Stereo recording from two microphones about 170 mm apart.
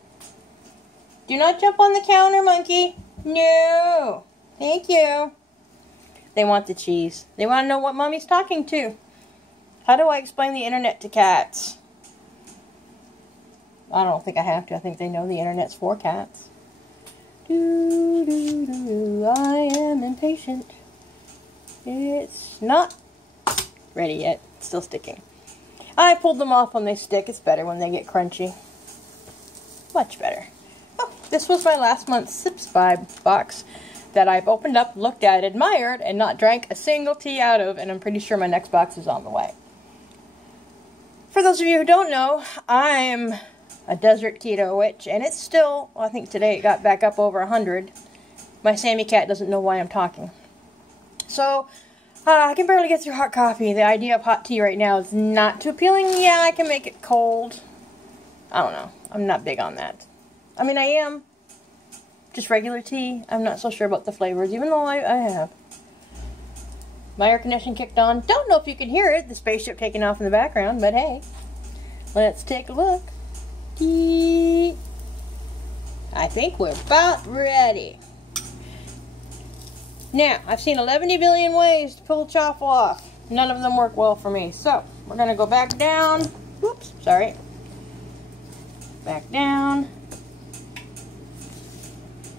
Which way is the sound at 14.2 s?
15° left (ahead or behind).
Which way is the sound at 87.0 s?
5° left (ahead or behind).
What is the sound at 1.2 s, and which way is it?
Speech, 25° left (ahead or behind).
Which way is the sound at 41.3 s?
Centre (ahead or behind).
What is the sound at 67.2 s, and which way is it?
A woman's voice, 25° left (ahead or behind).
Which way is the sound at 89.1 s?
5° left (ahead or behind).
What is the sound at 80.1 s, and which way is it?
A woman's voice, 35° left (ahead or behind).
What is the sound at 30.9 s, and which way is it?
A woman's voice, 15° left (ahead or behind).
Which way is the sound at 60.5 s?
15° left (ahead or behind).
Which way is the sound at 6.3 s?
10° left (ahead or behind).